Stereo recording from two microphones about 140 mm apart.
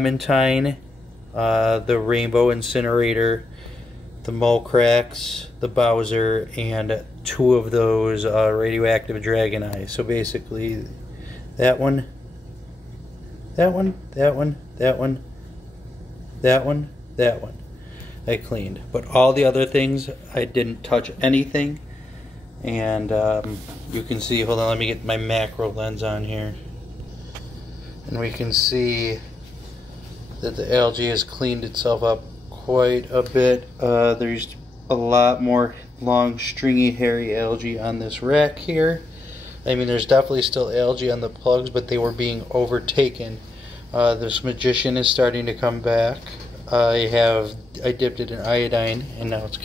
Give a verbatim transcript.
Clementine, uh, the Rainbow Incinerator, the Molcrax, the Bowser, and two of those uh, radioactive Dragonite. So basically, that one, that one, that one, that one, that one, that one, I cleaned. But all the other things, I didn't touch anything. And um, you can see, hold on, let me get my macro lens on here. And we can see that the algae has cleaned itself up quite a bit. Uh, there's a lot more long, stringy, hairy algae on this rack here. I mean, there's definitely still algae on the plugs, but they were being overtaken. Uh, this Magician is starting to come back. I have, I dipped it in iodine, and now it's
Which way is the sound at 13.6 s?
10° left (ahead or behind).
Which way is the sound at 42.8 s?
35° right (ahead or behind).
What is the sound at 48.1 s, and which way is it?
Speech, 40° right (ahead or behind).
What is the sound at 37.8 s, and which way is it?
Speech, 30° right (ahead or behind).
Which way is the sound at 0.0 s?
Centre (ahead or behind).